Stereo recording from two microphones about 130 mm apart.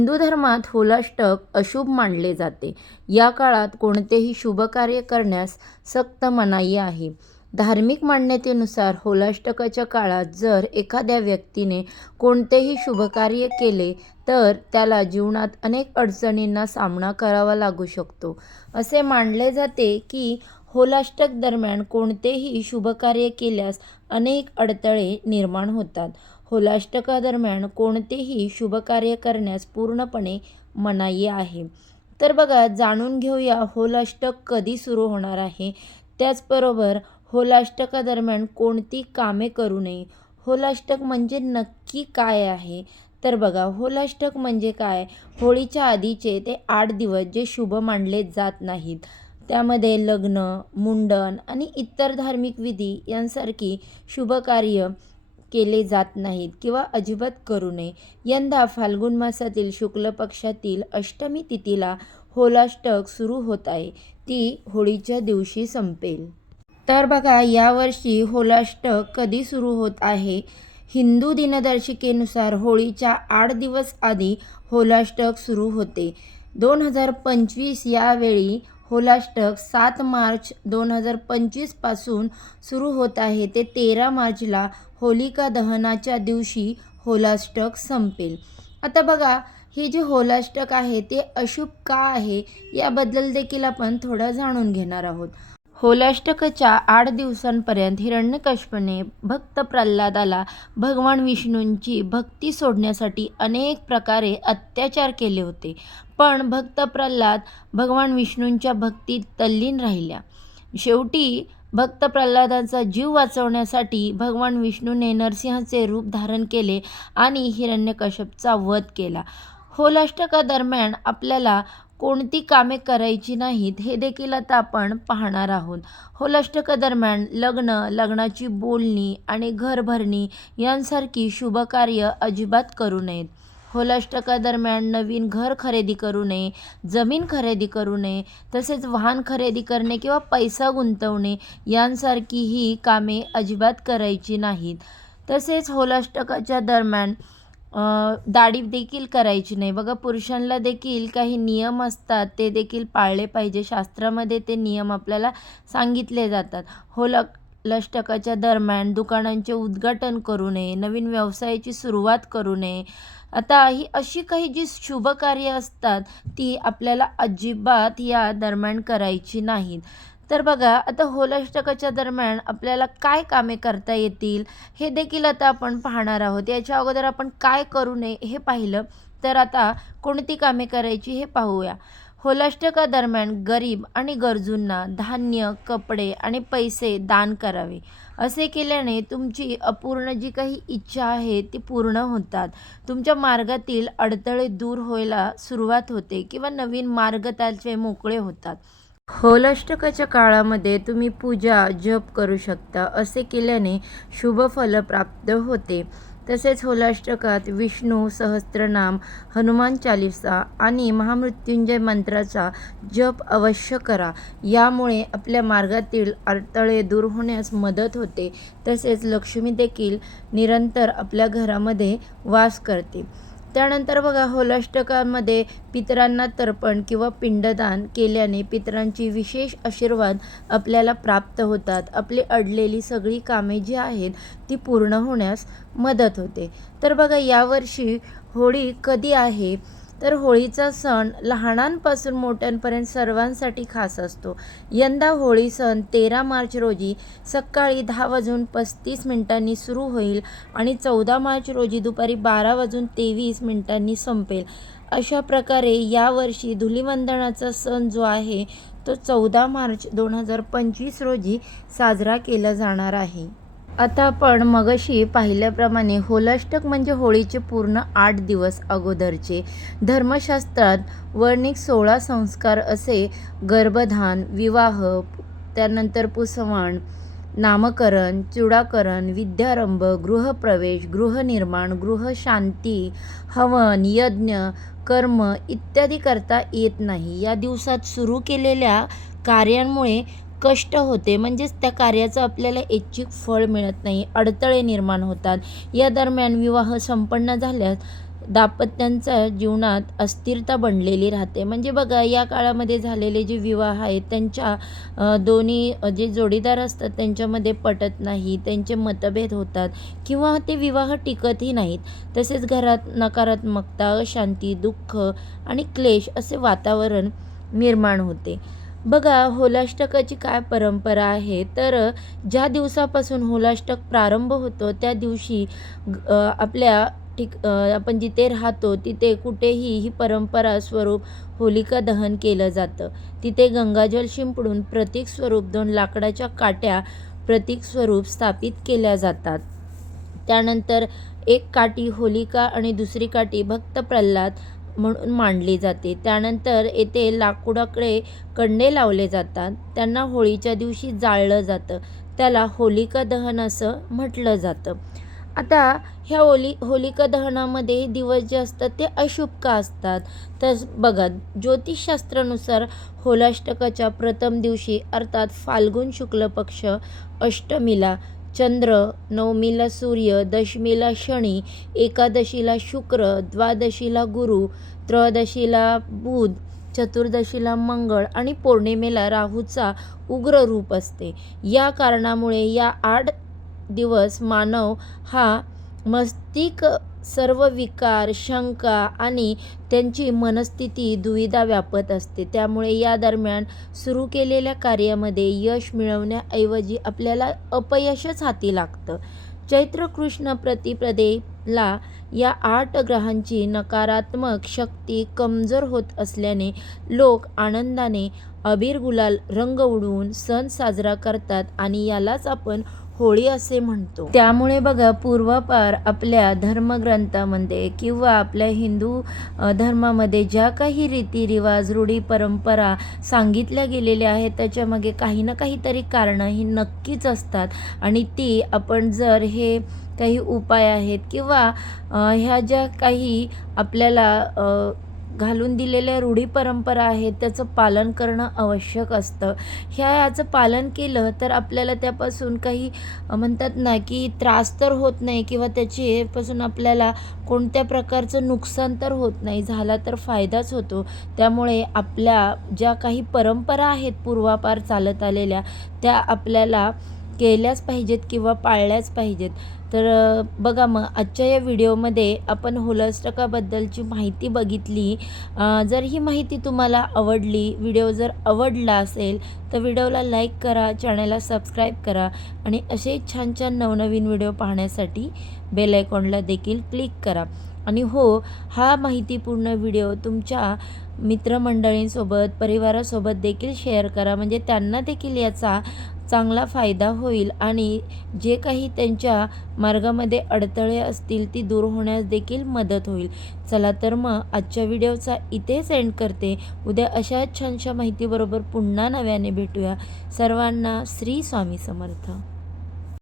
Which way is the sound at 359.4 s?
40° left (ahead or behind).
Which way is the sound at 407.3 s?
35° left (ahead or behind).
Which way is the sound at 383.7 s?
35° left (ahead or behind).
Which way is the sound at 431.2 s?
40° left (ahead or behind).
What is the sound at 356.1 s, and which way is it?
A woman's voice, 40° left (ahead or behind).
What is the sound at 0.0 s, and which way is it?
A woman's voice, 25° left (ahead or behind).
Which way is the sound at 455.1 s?
40° left (ahead or behind).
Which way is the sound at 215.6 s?
30° left (ahead or behind).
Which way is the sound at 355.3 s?
25° left (ahead or behind).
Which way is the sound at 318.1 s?
40° left (ahead or behind).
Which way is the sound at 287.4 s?
50° left (ahead or behind).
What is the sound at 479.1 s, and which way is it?
Speech, 35° left (ahead or behind).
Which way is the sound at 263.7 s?
35° left (ahead or behind).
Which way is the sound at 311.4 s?
40° left (ahead or behind).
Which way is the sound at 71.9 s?
35° left (ahead or behind).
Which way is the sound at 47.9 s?
30° left (ahead or behind).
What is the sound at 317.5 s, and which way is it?
Speech, 25° left (ahead or behind).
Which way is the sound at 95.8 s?
35° left (ahead or behind).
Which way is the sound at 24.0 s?
35° left (ahead or behind).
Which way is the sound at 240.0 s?
30° left (ahead or behind).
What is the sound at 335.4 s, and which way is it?
A woman's voice, 40° left (ahead or behind).